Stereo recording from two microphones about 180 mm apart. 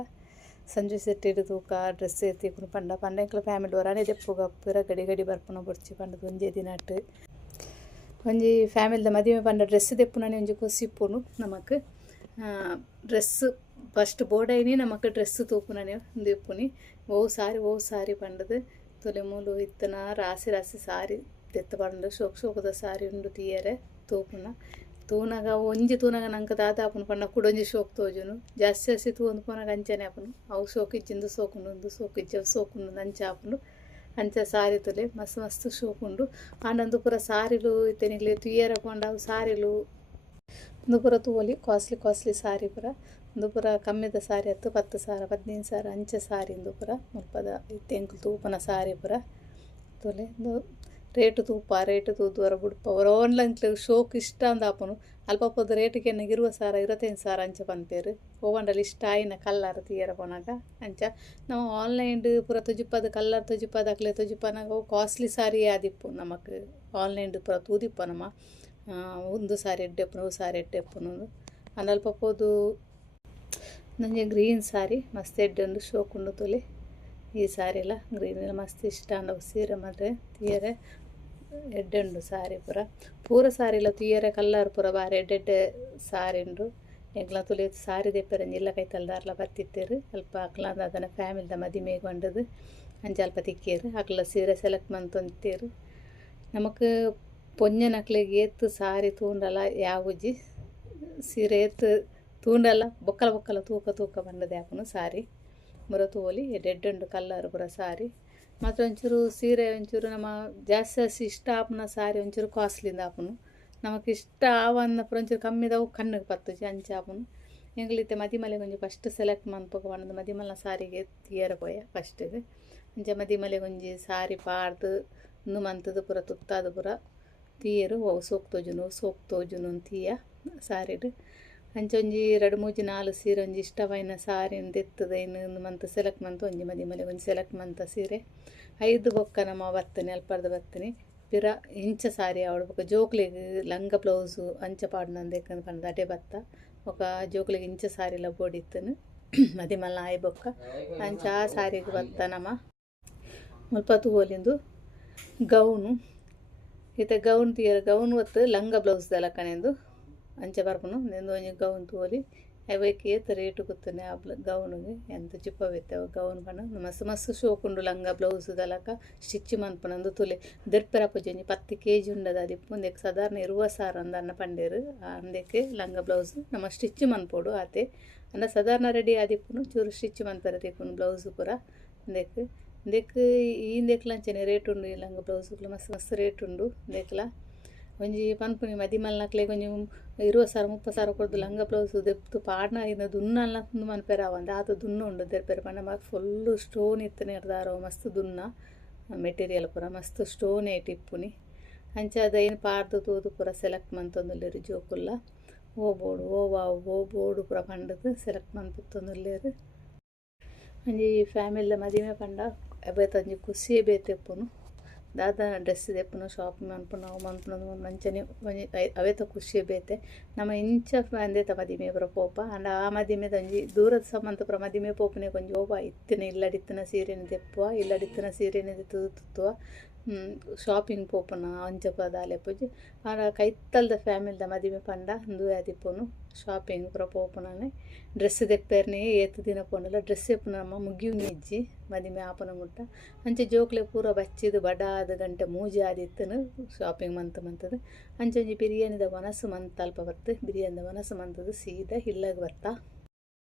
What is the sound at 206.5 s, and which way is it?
A woman's voice, 5° left (ahead or behind).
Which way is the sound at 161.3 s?
Centre (ahead or behind).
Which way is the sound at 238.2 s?
5° left (ahead or behind).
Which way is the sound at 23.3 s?
5° left (ahead or behind).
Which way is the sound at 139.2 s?
Centre (ahead or behind).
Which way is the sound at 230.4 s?
5° left (ahead or behind).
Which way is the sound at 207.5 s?
5° left (ahead or behind).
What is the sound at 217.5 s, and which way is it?
A woman's voice, 15° left (ahead or behind).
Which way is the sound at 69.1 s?
Centre (ahead or behind).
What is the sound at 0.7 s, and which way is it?
A woman's voice, centre (ahead or behind).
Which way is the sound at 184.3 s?
5° left (ahead or behind).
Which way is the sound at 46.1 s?
Centre (ahead or behind).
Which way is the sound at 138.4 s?
5° left (ahead or behind).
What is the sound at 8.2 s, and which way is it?
A woman's voice, 5° left (ahead or behind).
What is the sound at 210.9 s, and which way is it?
A woman's voice, 5° left (ahead or behind).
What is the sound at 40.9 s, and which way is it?
A woman's voice, centre (ahead or behind).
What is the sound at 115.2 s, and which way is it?
A woman's voice, centre (ahead or behind).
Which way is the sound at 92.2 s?
5° left (ahead or behind).